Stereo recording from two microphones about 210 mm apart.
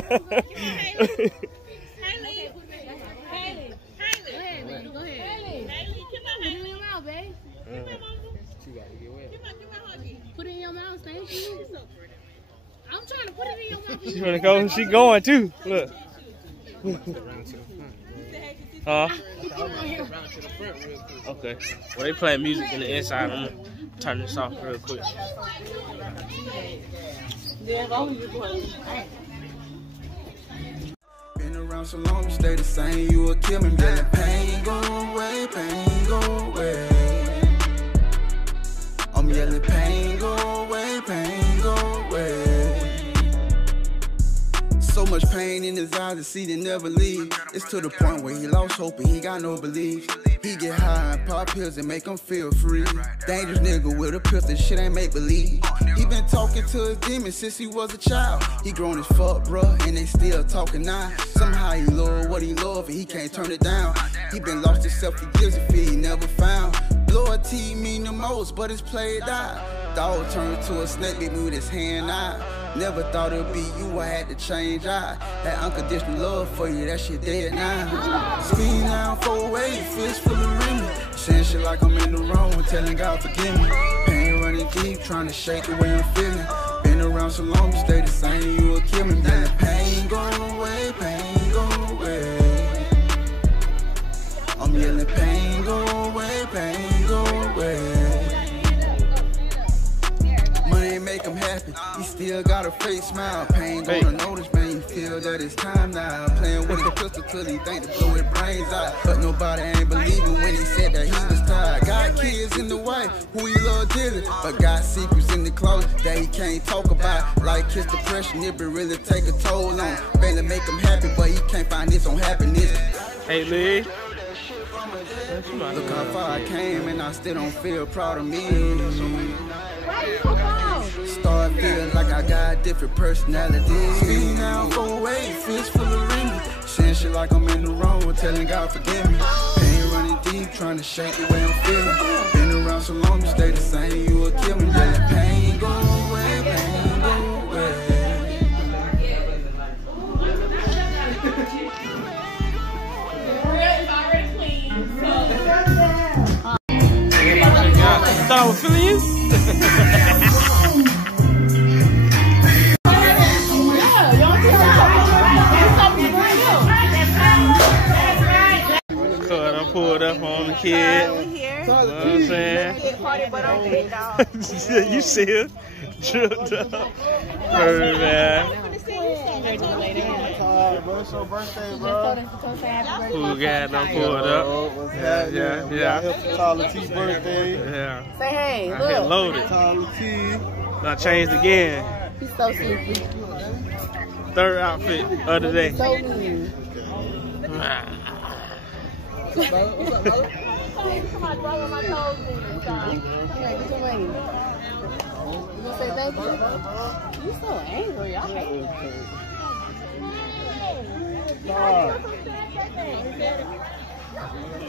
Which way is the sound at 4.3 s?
45° left (ahead or behind).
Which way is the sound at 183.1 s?
5° right (ahead or behind).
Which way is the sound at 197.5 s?
10° left (ahead or behind).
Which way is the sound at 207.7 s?
20° left (ahead or behind).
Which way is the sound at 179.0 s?
35° left (ahead or behind).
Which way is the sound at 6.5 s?
40° left (ahead or behind).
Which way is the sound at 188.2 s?
10° left (ahead or behind).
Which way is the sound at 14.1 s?
5° right (ahead or behind).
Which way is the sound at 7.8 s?
35° right (ahead or behind).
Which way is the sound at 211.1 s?
50° left (ahead or behind).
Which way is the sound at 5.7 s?
30° right (ahead or behind).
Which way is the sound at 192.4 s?
20° right (ahead or behind).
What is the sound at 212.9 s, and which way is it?
Speech, 50° left (ahead or behind).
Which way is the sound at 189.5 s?
55° right (ahead or behind).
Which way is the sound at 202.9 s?
50° right (ahead or behind).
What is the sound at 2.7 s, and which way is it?
Chatter, 40° left (ahead or behind).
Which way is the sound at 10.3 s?
50° left (ahead or behind).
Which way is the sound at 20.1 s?
45° right (ahead or behind).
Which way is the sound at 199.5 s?
50° left (ahead or behind).